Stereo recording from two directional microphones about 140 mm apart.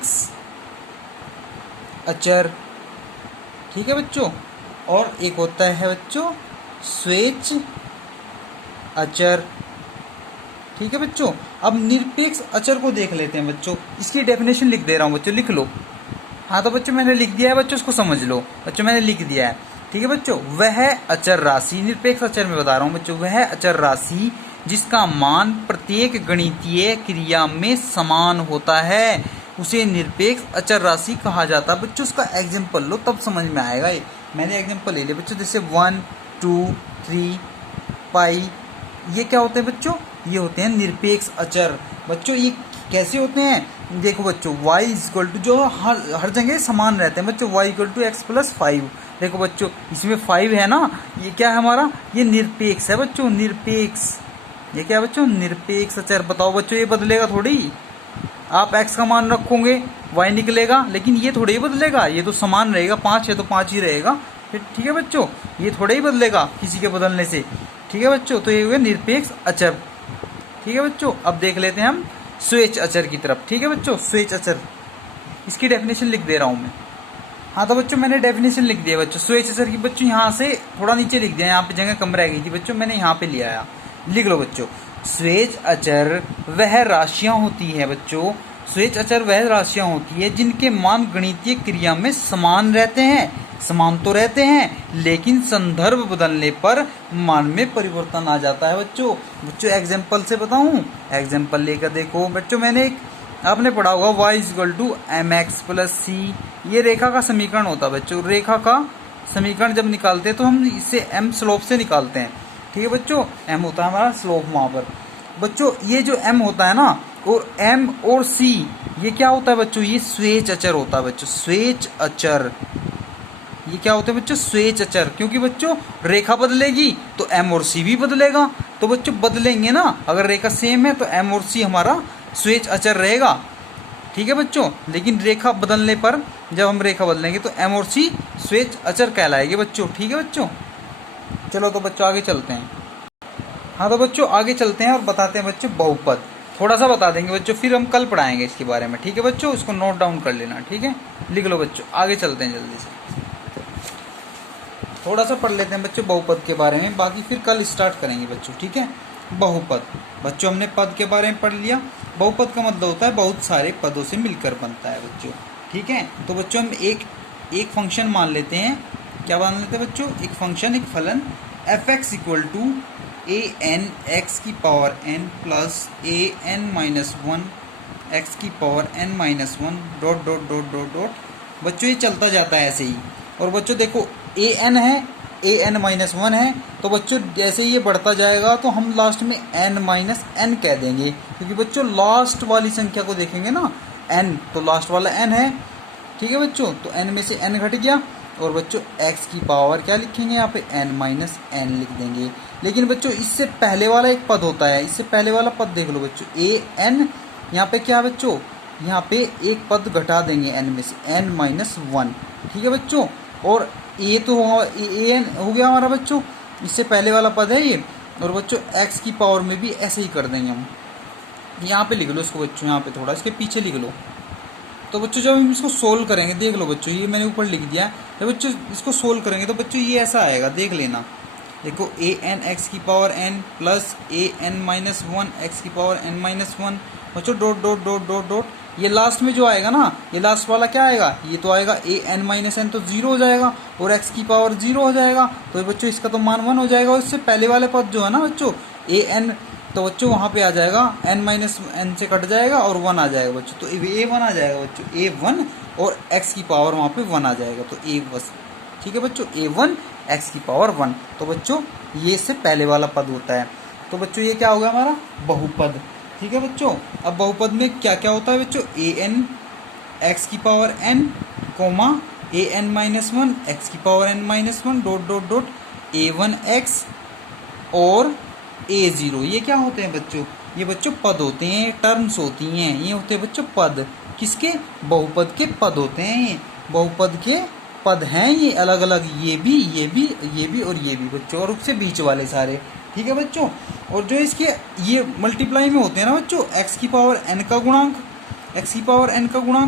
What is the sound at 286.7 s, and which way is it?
Speech, 35° right (ahead or behind).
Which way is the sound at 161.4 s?
60° right (ahead or behind).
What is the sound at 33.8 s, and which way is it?
Speech, 45° right (ahead or behind).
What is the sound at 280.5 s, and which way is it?
Speech, 65° right (ahead or behind).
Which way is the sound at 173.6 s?
75° right (ahead or behind).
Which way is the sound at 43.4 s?
30° right (ahead or behind).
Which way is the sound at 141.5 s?
20° right (ahead or behind).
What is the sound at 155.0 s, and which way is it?
Speech, 40° right (ahead or behind).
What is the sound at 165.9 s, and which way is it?
Speech, 70° right (ahead or behind).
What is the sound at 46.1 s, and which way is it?
Speech, 25° right (ahead or behind).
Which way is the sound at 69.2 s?
10° right (ahead or behind).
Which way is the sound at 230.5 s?
55° right (ahead or behind).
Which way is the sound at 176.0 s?
70° right (ahead or behind).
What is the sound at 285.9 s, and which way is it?
Speech, 50° right (ahead or behind).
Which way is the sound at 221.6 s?
35° right (ahead or behind).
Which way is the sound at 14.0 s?
20° right (ahead or behind).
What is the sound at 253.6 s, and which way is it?
Speech, 60° right (ahead or behind).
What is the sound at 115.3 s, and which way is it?
Speech, 25° right (ahead or behind).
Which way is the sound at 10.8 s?
30° right (ahead or behind).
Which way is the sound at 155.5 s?
25° right (ahead or behind).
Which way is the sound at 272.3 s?
60° right (ahead or behind).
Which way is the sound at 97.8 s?
25° right (ahead or behind).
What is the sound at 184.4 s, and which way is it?
A woman's voice, 35° right (ahead or behind).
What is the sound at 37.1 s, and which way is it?
Speech, 25° right (ahead or behind).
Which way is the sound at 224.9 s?
40° right (ahead or behind).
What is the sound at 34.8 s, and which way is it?
Speech, 30° right (ahead or behind).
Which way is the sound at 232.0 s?
60° right (ahead or behind).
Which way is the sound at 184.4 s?
40° right (ahead or behind).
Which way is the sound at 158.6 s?
55° right (ahead or behind).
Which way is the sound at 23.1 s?
15° right (ahead or behind).